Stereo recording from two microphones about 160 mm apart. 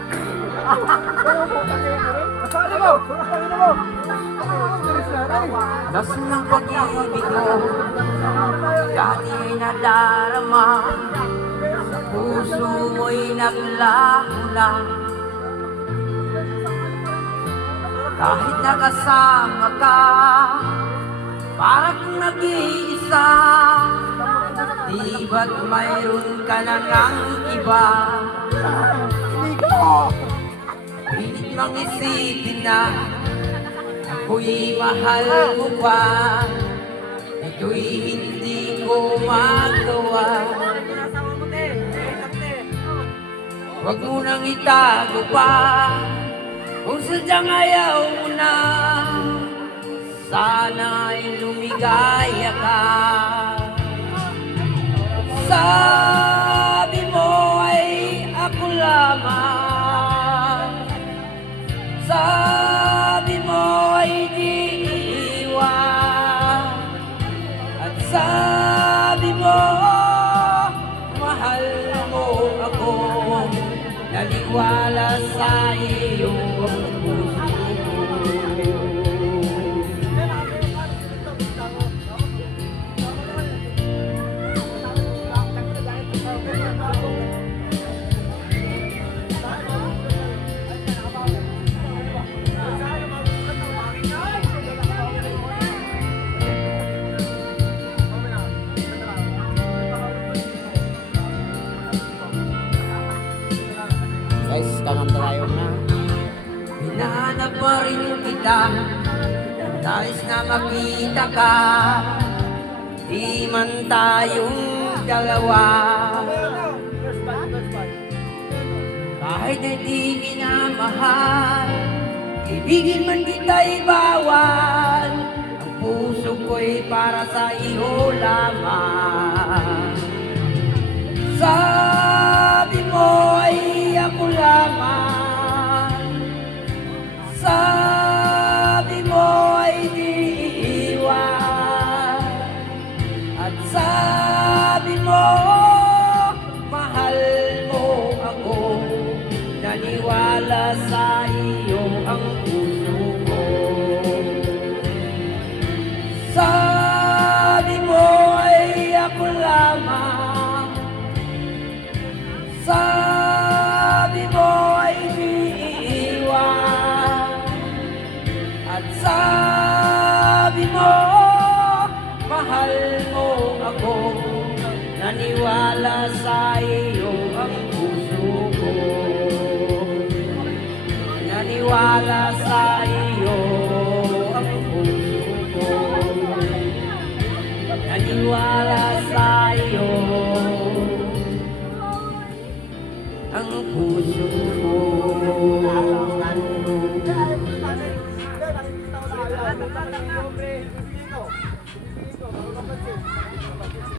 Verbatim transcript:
Lasing ng pag-ibig mo, dati nadarama, sa puso mo'y naglaho na. Kahit nakasama ka, parang nag-iisa, di ba't mayroon ka na ngang iba? Pilit mang isipin na ako'y mahal mo pa, ito'y hindi ko magawa. Huwag mo nang itago pa, kung sadyang ayaw mo na, sana'y lumigaya ka. Sabi mo ay ako lamang, sabi mo ay di iiwan, at sabi mo mahal mo ako, naniwala sa iyo ang puso ko. Guys, kakanta tayo na. Hinahanap pa rin kita, nais na makita ka, di man tayong dalawa. Kahit hindi minamahal, ibigin man kita'y bawal, ang puso ko'y para sa iyo lamang. Sabi mo ay ako lamang, sabi mo ay di iiwan, at sabi mo mahal mo ako, naniwala sa iyo ang puso ko. Sabi mo ay ako lamang, sabi mo ay di iiwan, at sabi mo mahal mo ako, naniwala sa iyo ang puso ko, naniwala sa iyo ang puso ko, naniwala sa iyo ang puso ko.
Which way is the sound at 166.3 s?
40° left (ahead or behind).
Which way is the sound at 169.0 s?
40° left (ahead or behind).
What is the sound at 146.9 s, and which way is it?
Music, 45° left (ahead or behind).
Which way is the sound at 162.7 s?
40° left (ahead or behind).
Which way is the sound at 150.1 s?
45° left (ahead or behind).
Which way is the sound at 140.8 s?
45° left (ahead or behind).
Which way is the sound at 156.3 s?
40° left (ahead or behind).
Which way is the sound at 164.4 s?
10° left (ahead or behind).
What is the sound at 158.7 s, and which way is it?
Music, 35° left (ahead or behind).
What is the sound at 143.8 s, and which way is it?
Music, 45° left (ahead or behind).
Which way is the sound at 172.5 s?
35° left (ahead or behind).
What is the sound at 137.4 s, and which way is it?
Music, 45° left (ahead or behind).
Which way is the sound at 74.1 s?
40° left (ahead or behind).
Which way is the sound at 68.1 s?
40° left (ahead or behind).